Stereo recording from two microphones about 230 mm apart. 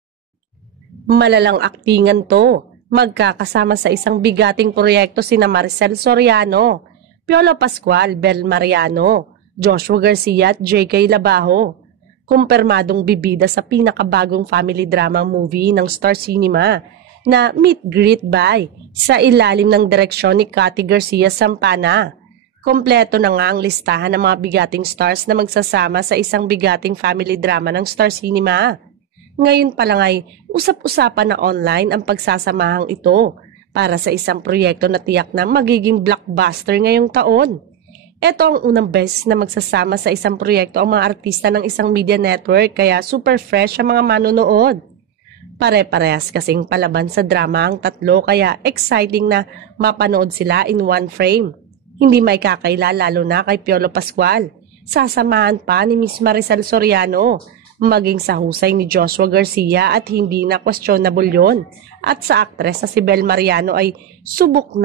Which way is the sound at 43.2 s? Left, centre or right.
Right.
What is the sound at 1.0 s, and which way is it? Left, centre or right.
A woman's voice, right.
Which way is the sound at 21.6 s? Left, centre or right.
Right.